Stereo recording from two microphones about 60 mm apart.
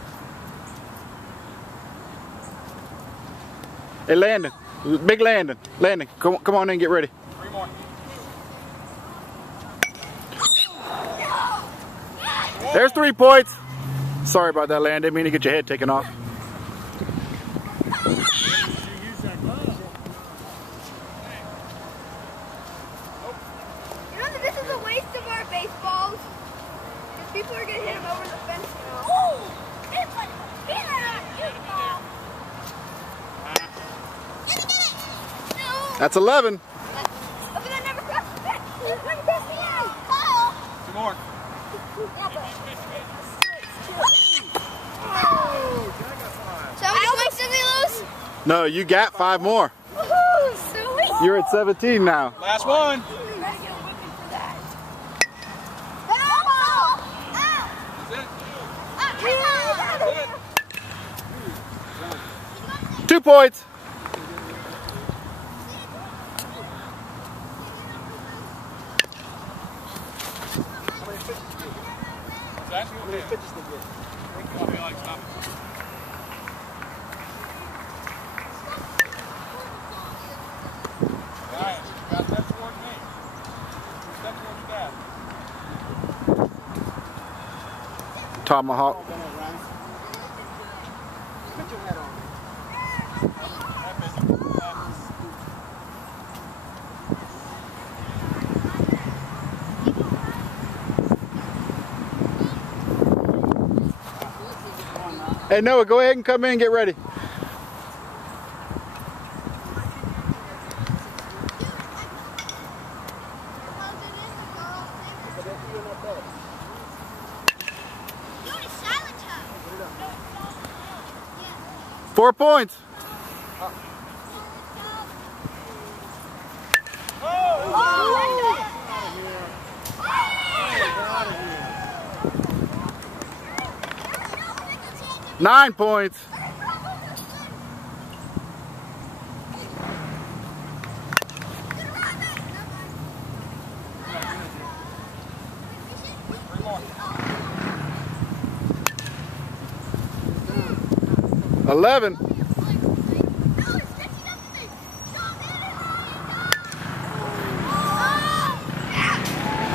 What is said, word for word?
Hey, Landon. Big Landon. Landon, come, come on in and get ready. Three more. There's three points. Sorry about that, Landon. Didn't mean to get your head taken off. You know that this is a waste of our baseballs? Because people are going to hit them over the fence now. Oh! Get That's eleven. But I never crossed the fence. Never crossed the line. Kyle. Two more. Yeah, but oh, Jack got five. So how much did we lose? No, you got five more. Woohoo! Sweet. You're at seventeen now. Last one. Two points. Tomahawk. Hey Noah, go ahead and come in and get ready. Four points. Nine points. Eleven.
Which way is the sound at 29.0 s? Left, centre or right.
Left.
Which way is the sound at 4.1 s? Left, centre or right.
Centre.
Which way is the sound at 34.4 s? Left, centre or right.
Left.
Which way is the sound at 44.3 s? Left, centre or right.
Left.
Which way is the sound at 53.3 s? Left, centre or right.
Left.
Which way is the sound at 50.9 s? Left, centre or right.
Left.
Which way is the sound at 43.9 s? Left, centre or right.
Left.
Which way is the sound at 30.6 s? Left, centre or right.
Left.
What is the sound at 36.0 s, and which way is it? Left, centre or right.
Speech, centre.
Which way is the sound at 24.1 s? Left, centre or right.
Left.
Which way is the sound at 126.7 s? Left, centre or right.
Centre.